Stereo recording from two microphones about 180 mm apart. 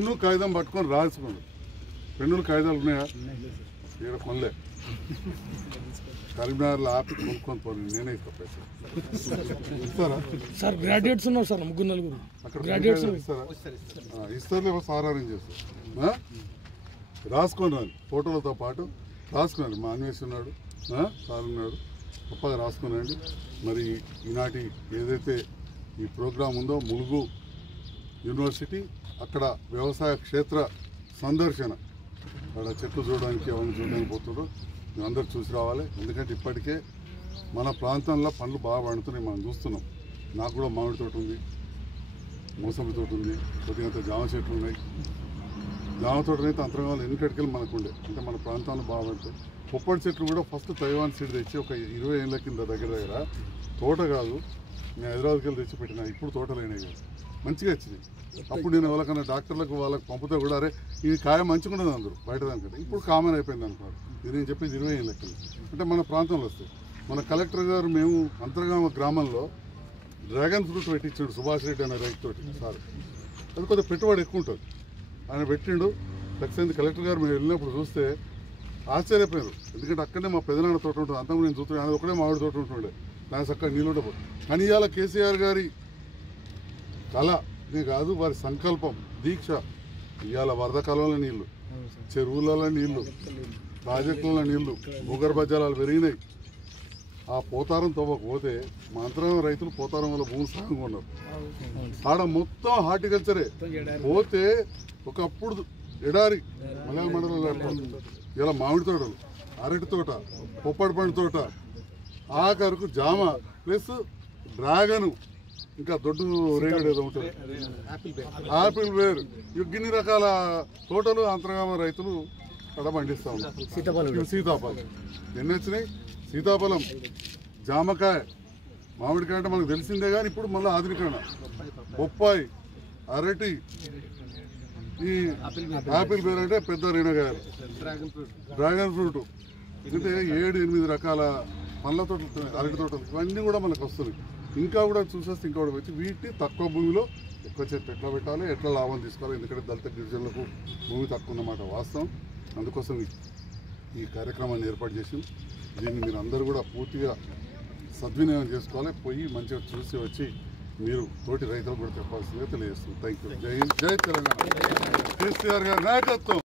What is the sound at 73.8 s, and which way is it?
Speech, 20° right (ahead or behind).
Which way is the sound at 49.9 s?
15° right (ahead or behind).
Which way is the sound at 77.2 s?
20° right (ahead or behind).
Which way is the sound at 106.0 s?
20° right (ahead or behind).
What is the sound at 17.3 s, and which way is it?
Speech, 15° right (ahead or behind).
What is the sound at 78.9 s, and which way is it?
Speech, 10° right (ahead or behind).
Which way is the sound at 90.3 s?
15° right (ahead or behind).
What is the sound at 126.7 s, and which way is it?
Speech, 35° right (ahead or behind).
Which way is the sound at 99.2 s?
15° right (ahead or behind).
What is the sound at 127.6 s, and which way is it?
A man's voice, 15° right (ahead or behind).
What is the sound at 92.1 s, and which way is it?
Speech, 25° right (ahead or behind).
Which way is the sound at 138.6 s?
15° right (ahead or behind).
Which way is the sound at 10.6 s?
55° right (ahead or behind).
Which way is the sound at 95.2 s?
10° right (ahead or behind).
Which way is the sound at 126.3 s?
20° right (ahead or behind).